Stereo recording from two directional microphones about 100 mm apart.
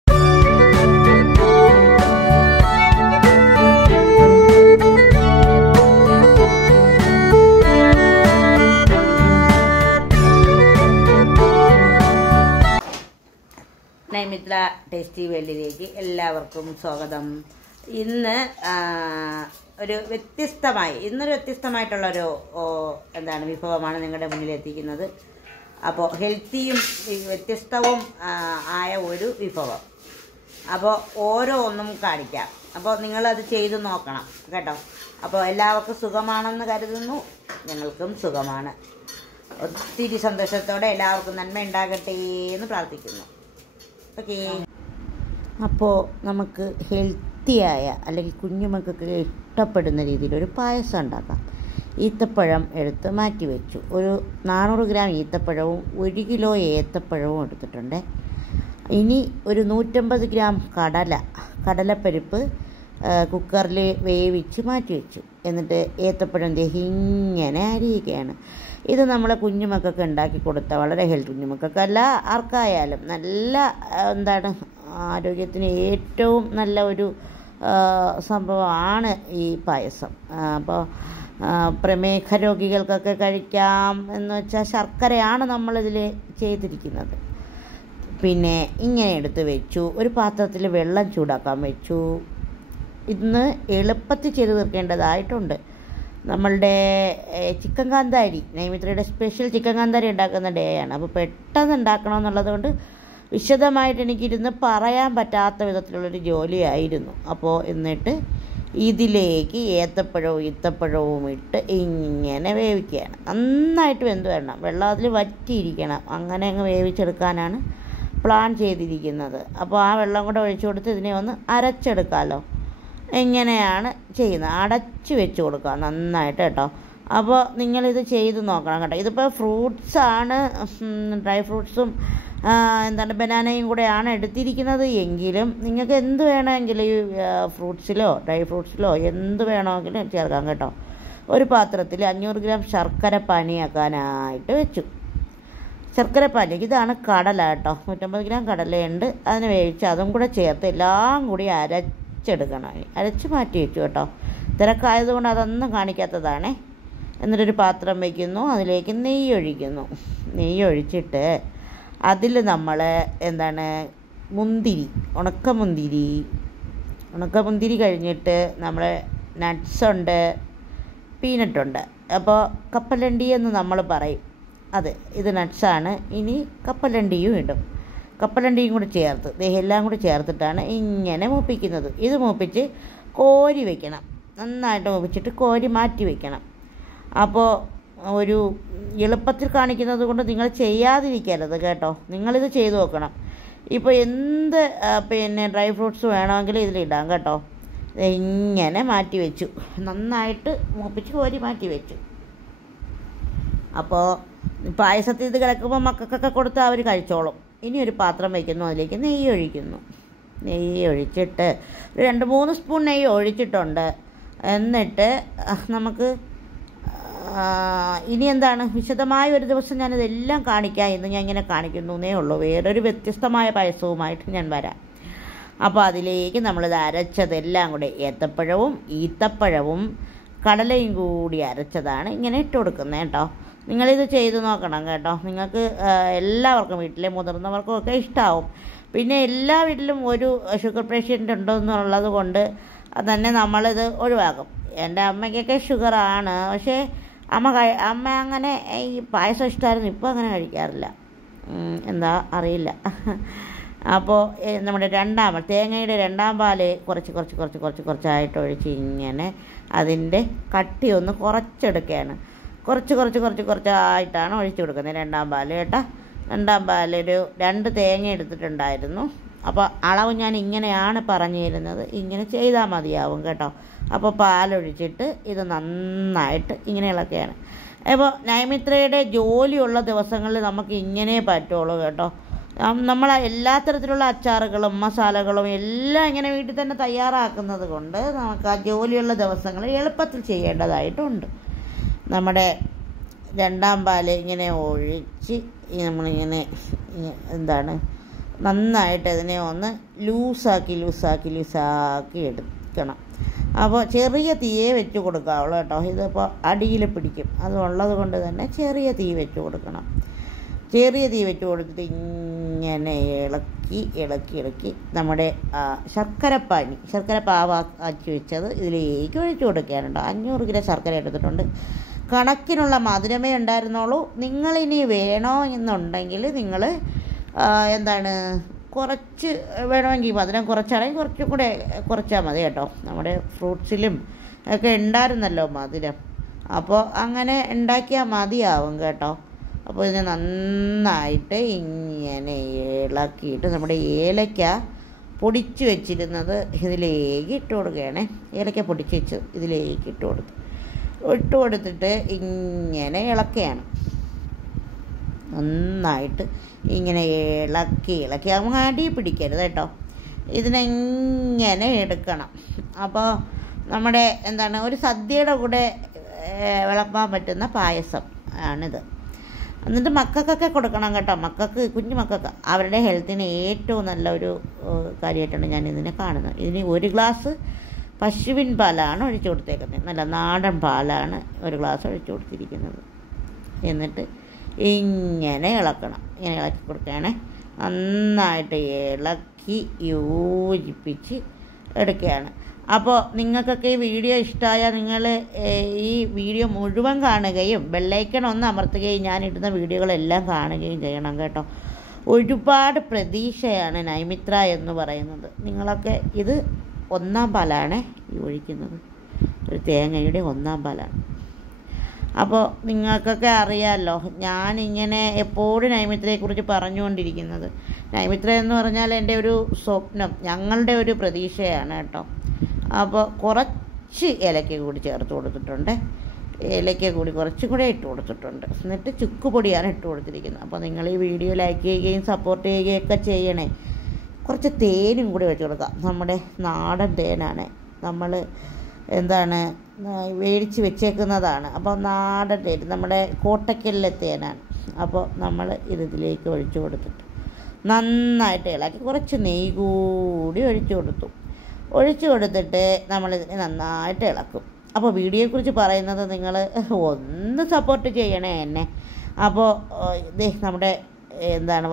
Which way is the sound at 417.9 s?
20° right (ahead or behind).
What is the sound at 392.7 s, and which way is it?
A woman's voice, 20° right (ahead or behind).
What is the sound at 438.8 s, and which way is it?
Speech, 25° right (ahead or behind).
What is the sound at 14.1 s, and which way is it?
Speech, 15° left (ahead or behind).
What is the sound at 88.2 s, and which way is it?
Speech, 20° right (ahead or behind).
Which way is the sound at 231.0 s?
20° right (ahead or behind).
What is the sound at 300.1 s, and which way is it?
A woman's voice, 25° right (ahead or behind).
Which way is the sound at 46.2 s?
20° right (ahead or behind).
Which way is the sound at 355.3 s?
25° right (ahead or behind).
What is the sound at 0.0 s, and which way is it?
Music, centre (ahead or behind).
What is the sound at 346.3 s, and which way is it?
Speech, 20° right (ahead or behind).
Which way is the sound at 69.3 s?
20° right (ahead or behind).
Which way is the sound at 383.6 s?
20° right (ahead or behind).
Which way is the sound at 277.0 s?
25° right (ahead or behind).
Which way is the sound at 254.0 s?
20° right (ahead or behind).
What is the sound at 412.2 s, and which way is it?
A woman's voice, 20° right (ahead or behind).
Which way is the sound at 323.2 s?
25° right (ahead or behind).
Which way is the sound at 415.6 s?
20° right (ahead or behind).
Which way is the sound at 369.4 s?
25° right (ahead or behind).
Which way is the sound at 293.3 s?
30° right (ahead or behind).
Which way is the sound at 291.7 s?
30° right (ahead or behind).